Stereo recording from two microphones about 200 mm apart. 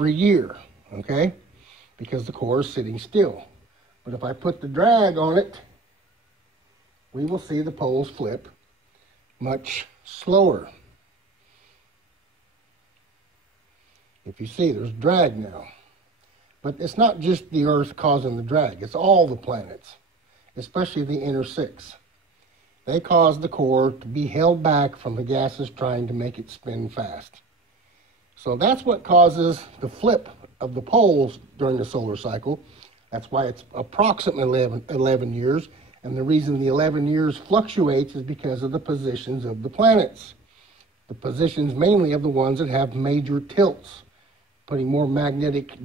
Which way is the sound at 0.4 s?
30° right (ahead or behind).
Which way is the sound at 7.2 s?
20° right (ahead or behind).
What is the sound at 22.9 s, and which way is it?
Speech, 40° right (ahead or behind).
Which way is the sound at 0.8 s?
45° right (ahead or behind).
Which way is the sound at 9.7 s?
40° right (ahead or behind).